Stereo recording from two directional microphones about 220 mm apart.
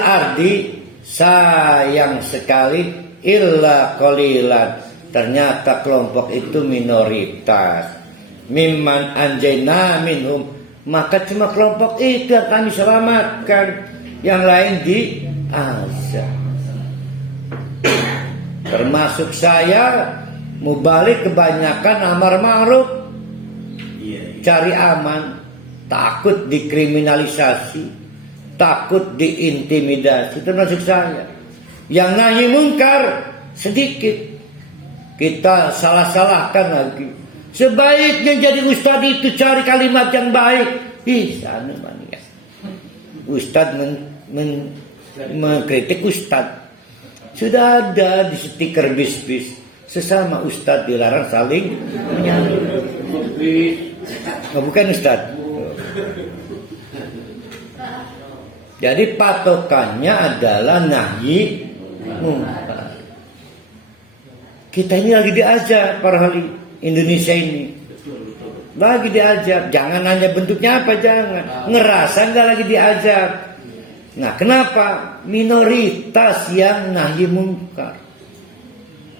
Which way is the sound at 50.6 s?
40° left (ahead or behind).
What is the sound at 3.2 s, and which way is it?
A man's voice, 40° left (ahead or behind).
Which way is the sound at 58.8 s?
40° left (ahead or behind).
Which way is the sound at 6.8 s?
40° left (ahead or behind).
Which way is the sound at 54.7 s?
40° left (ahead or behind).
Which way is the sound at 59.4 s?
40° left (ahead or behind).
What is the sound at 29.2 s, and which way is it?
Speech, 40° left (ahead or behind).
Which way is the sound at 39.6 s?
40° left (ahead or behind).